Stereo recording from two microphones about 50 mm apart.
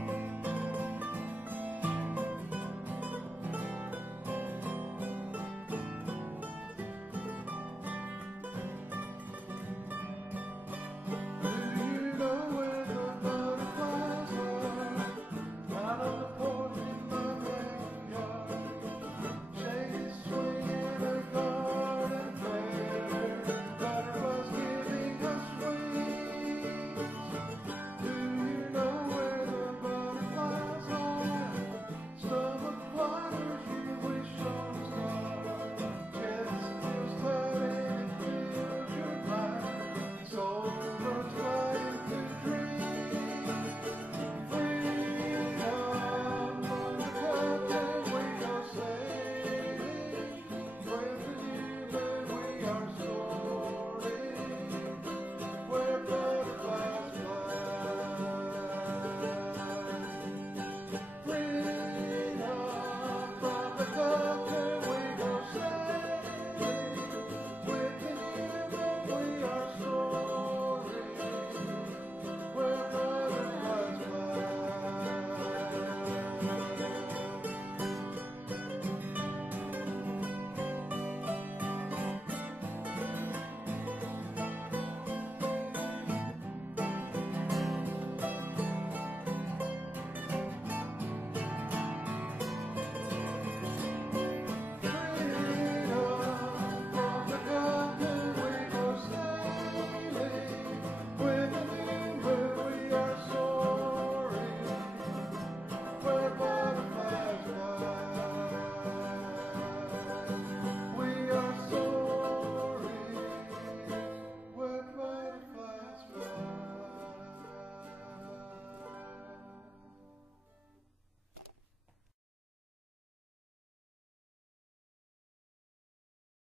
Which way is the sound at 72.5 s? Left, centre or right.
Right.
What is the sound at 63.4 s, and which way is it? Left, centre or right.
Music, right.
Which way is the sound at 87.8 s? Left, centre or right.
Right.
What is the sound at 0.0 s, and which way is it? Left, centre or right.
Music, right.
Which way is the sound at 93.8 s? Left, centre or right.
Right.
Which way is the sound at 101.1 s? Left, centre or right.
Right.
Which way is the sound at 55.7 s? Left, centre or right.
Right.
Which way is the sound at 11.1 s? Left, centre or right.
Right.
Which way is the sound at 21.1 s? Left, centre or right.
Right.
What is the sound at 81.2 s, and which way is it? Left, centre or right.
Music, right.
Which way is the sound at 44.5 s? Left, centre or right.
Right.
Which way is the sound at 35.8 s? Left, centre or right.
Right.